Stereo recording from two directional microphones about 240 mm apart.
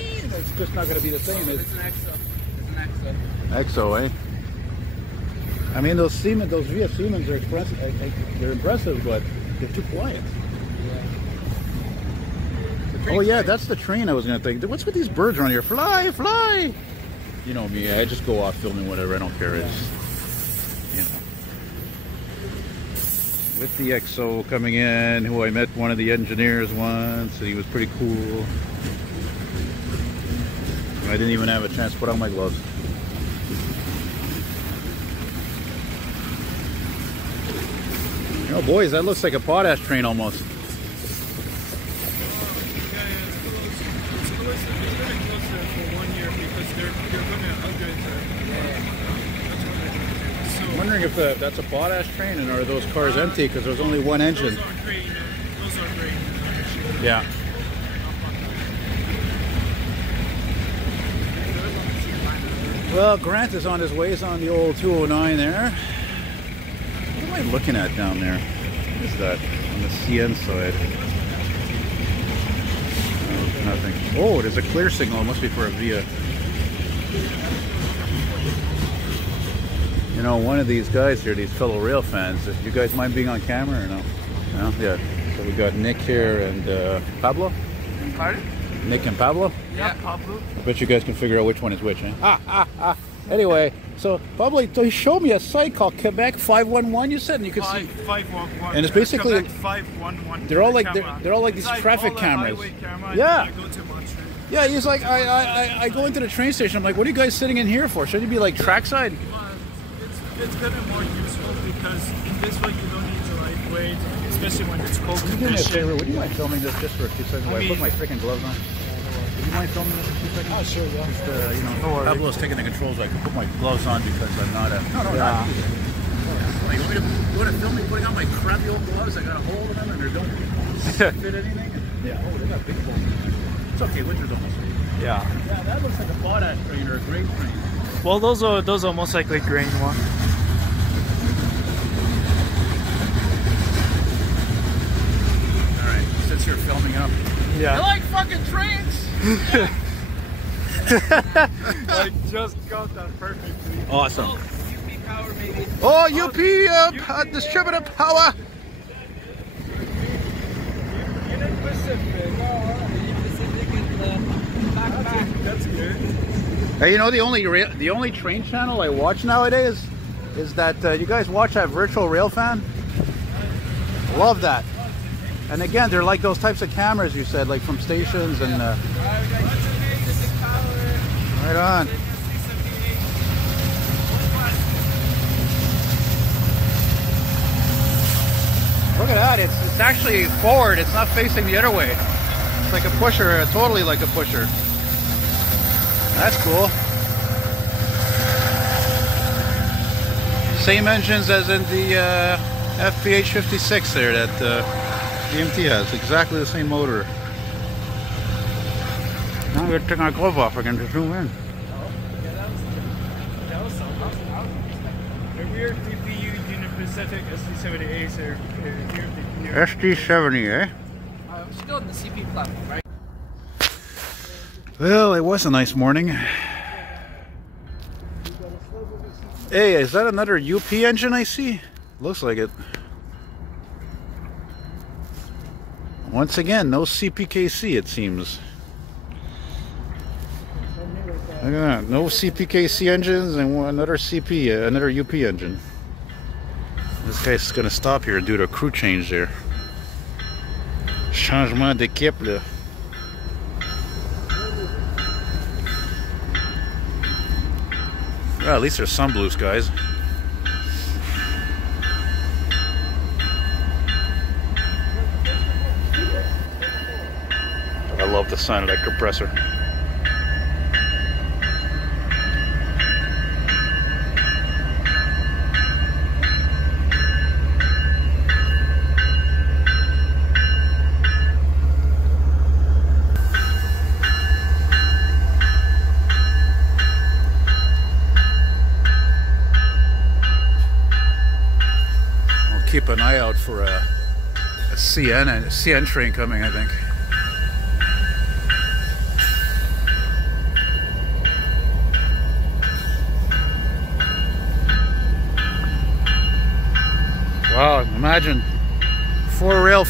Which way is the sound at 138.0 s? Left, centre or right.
Centre.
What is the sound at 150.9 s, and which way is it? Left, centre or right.
Speech, centre.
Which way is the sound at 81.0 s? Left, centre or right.
Centre.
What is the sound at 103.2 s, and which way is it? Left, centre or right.
Speech, centre.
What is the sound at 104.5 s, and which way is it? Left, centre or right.
Speech, right.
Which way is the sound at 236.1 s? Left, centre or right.
Centre.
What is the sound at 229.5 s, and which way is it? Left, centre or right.
Speech, centre.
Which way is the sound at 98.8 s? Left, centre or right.
Right.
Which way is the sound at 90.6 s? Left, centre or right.
Right.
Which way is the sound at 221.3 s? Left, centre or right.
Centre.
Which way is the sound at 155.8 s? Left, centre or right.
Centre.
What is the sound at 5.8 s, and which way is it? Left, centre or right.
Speech, centre.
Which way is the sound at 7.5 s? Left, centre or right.
Left.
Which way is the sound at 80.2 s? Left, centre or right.
Centre.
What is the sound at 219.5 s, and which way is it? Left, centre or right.
Speech, centre.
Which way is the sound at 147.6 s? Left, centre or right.
Centre.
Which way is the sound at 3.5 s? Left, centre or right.
Centre.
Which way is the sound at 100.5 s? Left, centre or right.
Right.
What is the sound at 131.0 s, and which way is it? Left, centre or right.
Speech, centre.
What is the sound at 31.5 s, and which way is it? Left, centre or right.
Speech, centre.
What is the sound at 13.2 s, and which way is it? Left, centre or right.
Speech, centre.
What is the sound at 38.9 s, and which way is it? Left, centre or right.
Speech, centre.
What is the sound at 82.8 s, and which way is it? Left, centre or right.
Speech, centre.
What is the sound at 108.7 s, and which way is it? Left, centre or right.
Speech, centre.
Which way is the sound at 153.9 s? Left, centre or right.
Right.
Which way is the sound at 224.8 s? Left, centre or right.
Centre.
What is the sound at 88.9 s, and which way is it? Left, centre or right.
Speech, centre.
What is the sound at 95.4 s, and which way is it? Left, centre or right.
Speech, right.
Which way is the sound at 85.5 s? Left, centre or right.
Centre.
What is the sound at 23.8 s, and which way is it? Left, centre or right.
Speech, centre.